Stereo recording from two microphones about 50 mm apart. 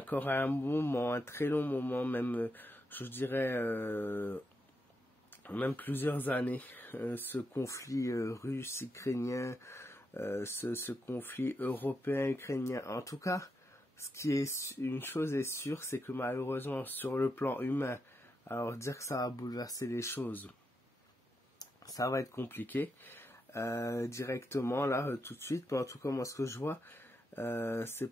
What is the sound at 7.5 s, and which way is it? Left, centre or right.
Speech, left.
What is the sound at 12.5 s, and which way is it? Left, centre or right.
Speech, left.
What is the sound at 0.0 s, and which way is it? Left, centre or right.
Speech, left.